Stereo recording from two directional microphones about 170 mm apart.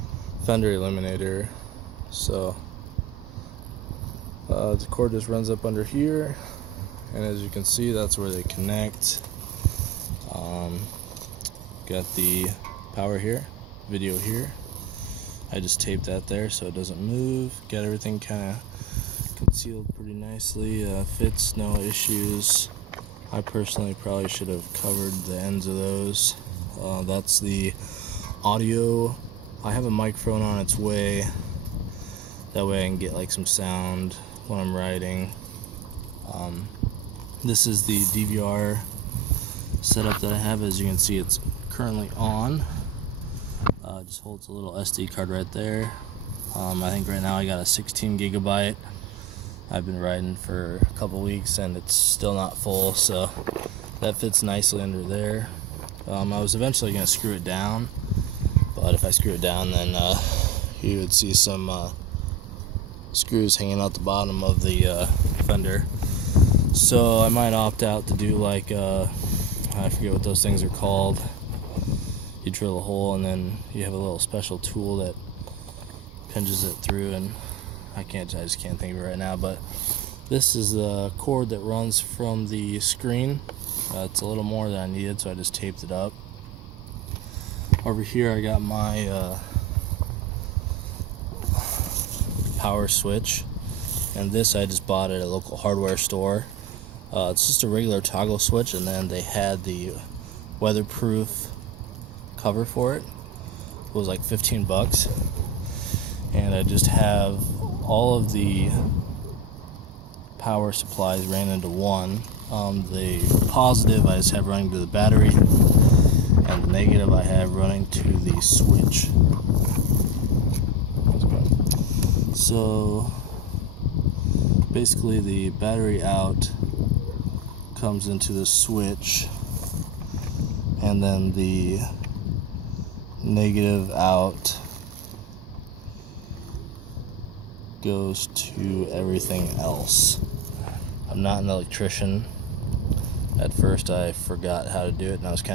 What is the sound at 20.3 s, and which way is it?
Speech, 5° left (ahead or behind).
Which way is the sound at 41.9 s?
30° left (ahead or behind).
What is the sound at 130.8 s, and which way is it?
Speech, 20° left (ahead or behind).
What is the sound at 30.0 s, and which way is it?
Speech, 5° left (ahead or behind).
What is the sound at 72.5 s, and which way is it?
Speech, 10° left (ahead or behind).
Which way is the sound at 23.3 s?
5° left (ahead or behind).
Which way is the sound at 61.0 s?
55° left (ahead or behind).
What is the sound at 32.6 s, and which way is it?
Speech, centre (ahead or behind).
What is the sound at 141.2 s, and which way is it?
Speech, 5° left (ahead or behind).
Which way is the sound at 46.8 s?
Centre (ahead or behind).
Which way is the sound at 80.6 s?
5° left (ahead or behind).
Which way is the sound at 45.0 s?
5° right (ahead or behind).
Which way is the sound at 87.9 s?
Centre (ahead or behind).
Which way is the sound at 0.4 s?
5° right (ahead or behind).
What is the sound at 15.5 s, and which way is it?
Speech, 5° left (ahead or behind).